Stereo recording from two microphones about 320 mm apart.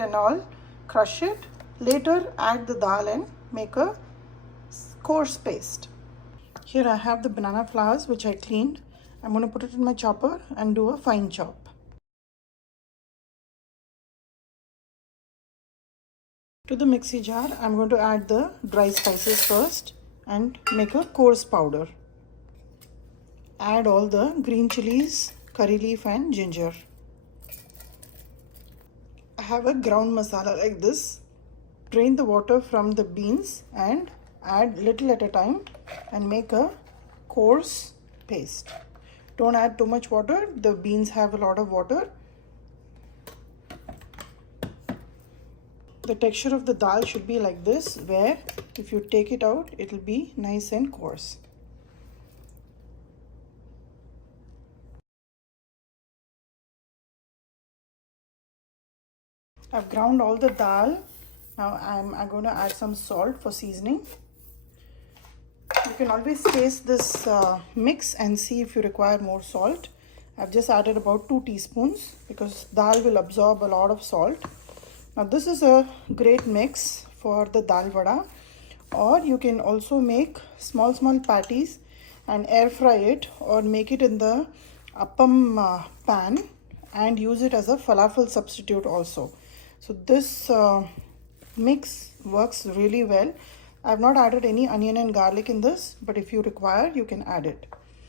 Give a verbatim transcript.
and all, crush it. Later add the dal and make a coarse paste. Here I have the banana flowers which I cleaned. I'm going to put it in my chopper and do a fine chop. To the mixie jar, I'm going to add the dry spices first and make a coarse powder. Add all the green chilies, curry leaf and ginger. I have a ground masala like this. Drain the water from the beans and add little at a time and make a coarse paste. Don't add too much water. The beans have a lot of water. The texture of the dal should be like this, where if you take it out, it will be nice and coarse. I've ground all the dal. Now I'm, I'm going to add some salt for seasoning. You can always taste this uh, mix and see if you require more salt. I've just added about two teaspoons because dal will absorb a lot of salt. Now this is a great mix for the dal vada, or you can also make small small patties and air fry it, or make it in the appam uh, pan and use it as a falafel substitute also. So this uh, mix works really well. I have not added any onion and garlic in this, but if you require, you can add it.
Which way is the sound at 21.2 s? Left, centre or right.
Left.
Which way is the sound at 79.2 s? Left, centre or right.
Left.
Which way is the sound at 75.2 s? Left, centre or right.
Left.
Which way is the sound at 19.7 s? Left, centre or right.
Left.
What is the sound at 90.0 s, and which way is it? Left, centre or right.
A woman's voice, left.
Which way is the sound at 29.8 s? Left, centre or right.
Centre.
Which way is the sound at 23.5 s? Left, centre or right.
Left.